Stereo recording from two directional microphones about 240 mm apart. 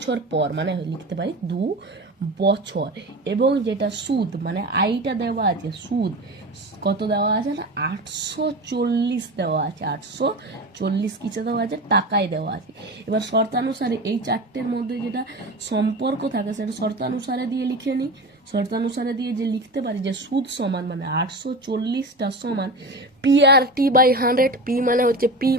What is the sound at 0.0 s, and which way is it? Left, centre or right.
Speech, right.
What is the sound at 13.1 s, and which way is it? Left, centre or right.
Speech, right.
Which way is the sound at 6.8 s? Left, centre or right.
Right.